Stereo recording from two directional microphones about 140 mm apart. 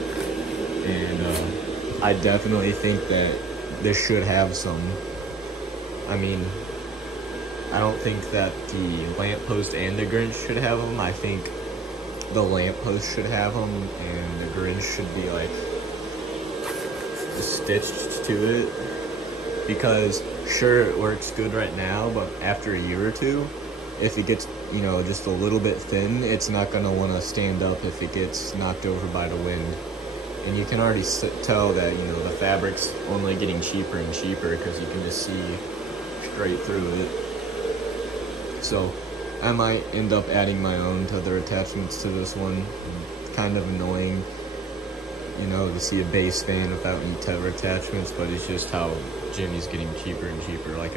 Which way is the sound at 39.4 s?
25° right (ahead or behind).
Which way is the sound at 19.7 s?
20° right (ahead or behind).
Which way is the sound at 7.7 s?
20° right (ahead or behind).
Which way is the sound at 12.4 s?
25° right (ahead or behind).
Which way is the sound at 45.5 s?
25° right (ahead or behind).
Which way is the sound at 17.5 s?
15° right (ahead or behind).